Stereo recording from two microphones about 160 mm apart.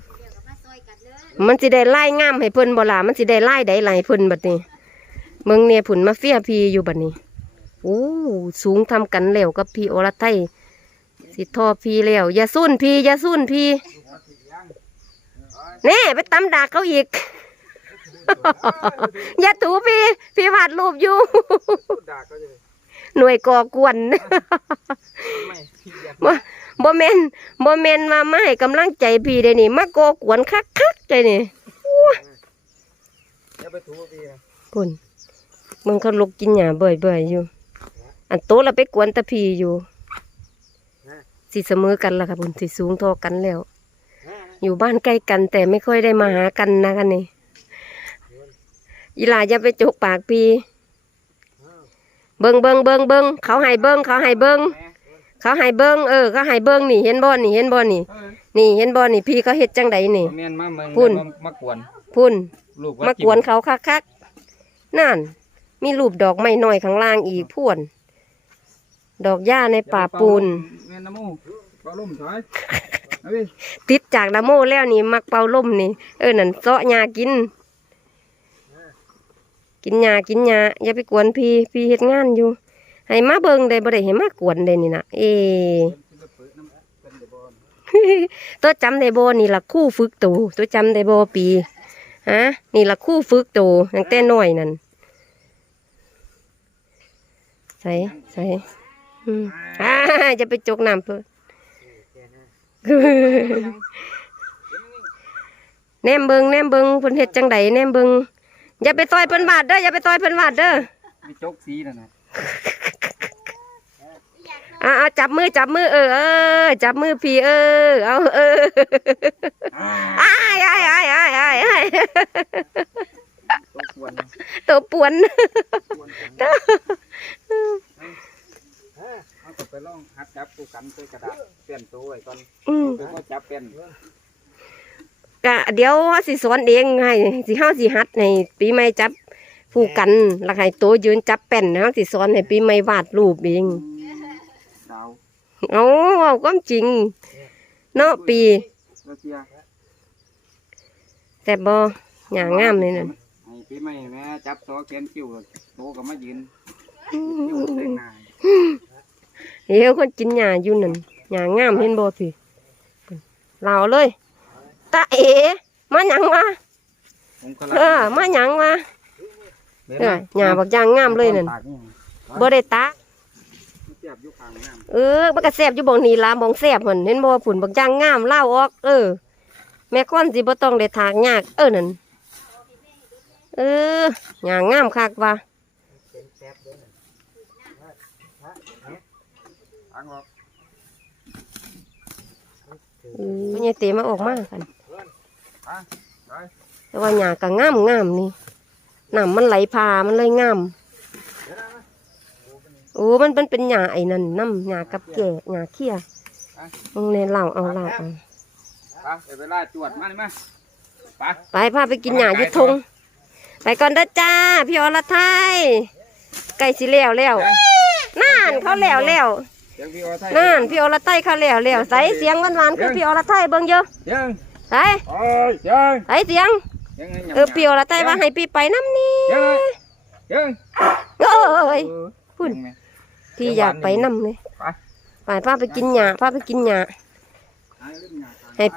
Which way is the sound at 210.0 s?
50° right (ahead or behind).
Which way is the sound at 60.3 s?
50° left (ahead or behind).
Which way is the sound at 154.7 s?
45° right (ahead or behind).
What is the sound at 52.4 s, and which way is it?
A woman's voice, centre (ahead or behind).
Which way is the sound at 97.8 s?
5° right (ahead or behind).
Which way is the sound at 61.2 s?
40° left (ahead or behind).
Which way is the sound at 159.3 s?
10° right (ahead or behind).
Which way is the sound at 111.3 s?
10° left (ahead or behind).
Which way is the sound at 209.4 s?
35° right (ahead or behind).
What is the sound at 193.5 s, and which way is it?
Speech, 5° right (ahead or behind).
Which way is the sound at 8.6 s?
Centre (ahead or behind).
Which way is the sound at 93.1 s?
5° right (ahead or behind).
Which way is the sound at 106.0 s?
Centre (ahead or behind).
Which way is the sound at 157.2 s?
Centre (ahead or behind).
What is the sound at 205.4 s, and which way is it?
Speech, 5° left (ahead or behind).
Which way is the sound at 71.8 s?
30° left (ahead or behind).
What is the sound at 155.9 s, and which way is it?
Speech, 35° right (ahead or behind).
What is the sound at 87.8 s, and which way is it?
Speech, 5° right (ahead or behind).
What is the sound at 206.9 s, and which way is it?
Speech, centre (ahead or behind).